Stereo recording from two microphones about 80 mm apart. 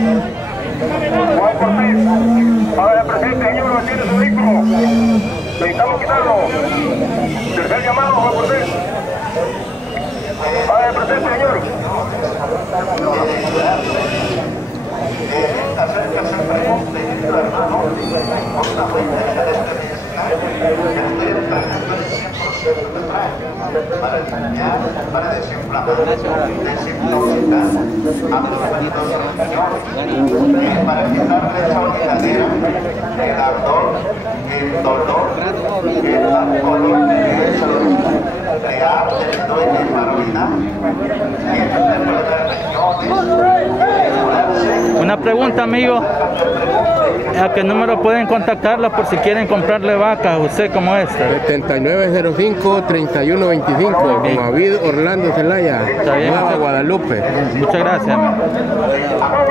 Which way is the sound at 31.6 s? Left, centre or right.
Left.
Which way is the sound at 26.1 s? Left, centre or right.
Right.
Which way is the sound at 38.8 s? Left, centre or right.
Left.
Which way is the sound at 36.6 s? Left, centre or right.
Left.